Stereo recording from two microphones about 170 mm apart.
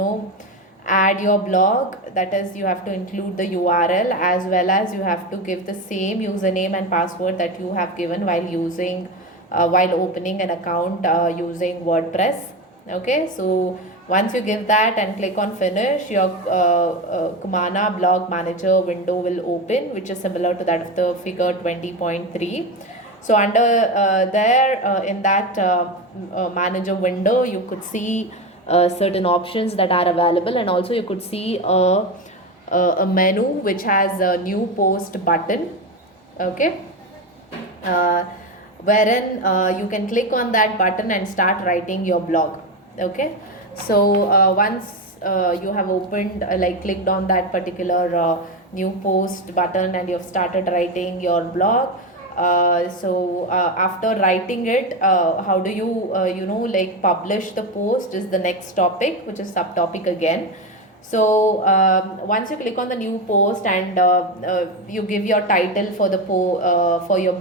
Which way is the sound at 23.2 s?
45° left (ahead or behind).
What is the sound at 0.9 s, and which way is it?
A woman's voice, 50° left (ahead or behind).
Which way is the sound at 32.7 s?
50° left (ahead or behind).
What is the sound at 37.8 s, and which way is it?
A woman's voice, 55° left (ahead or behind).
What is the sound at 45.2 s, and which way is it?
Speech, 55° left (ahead or behind).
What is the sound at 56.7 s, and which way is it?
Speech, 50° left (ahead or behind).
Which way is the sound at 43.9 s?
60° left (ahead or behind).